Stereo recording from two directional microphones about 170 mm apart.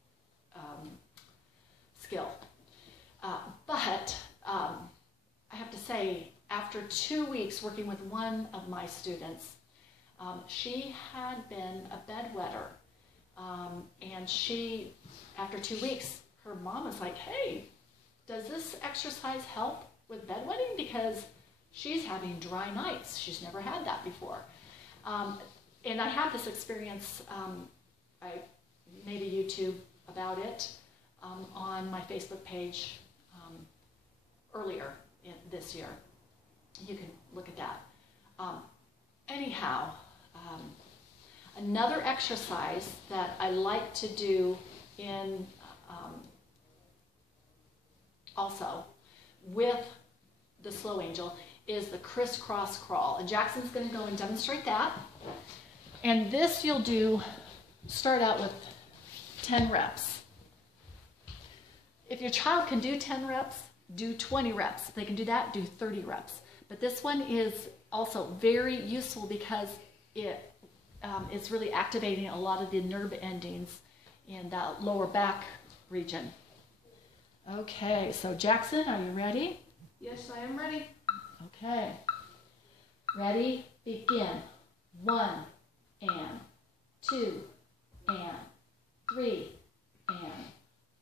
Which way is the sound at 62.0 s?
Centre (ahead or behind).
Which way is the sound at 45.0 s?
10° left (ahead or behind).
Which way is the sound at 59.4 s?
35° left (ahead or behind).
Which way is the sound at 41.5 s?
10° left (ahead or behind).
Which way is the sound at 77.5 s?
30° left (ahead or behind).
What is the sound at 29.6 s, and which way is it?
A woman's voice, 10° left (ahead or behind).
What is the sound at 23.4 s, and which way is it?
A woman's voice, 10° left (ahead or behind).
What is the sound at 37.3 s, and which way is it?
A woman's voice, 15° left (ahead or behind).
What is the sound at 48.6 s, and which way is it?
A woman's voice, 20° left (ahead or behind).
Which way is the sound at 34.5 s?
10° left (ahead or behind).